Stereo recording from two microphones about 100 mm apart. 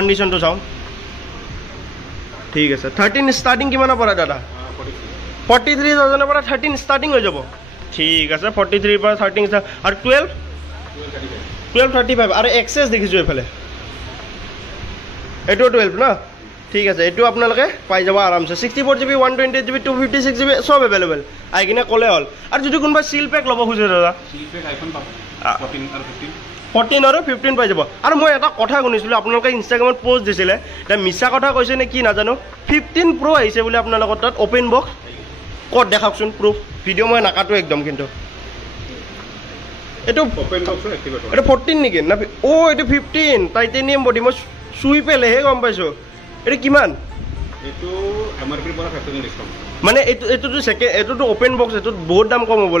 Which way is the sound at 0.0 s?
55° left (ahead or behind).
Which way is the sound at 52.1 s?
30° left (ahead or behind).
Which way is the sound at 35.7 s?
55° left (ahead or behind).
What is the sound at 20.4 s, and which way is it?
A man's voice, 50° left (ahead or behind).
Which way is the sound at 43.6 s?
25° left (ahead or behind).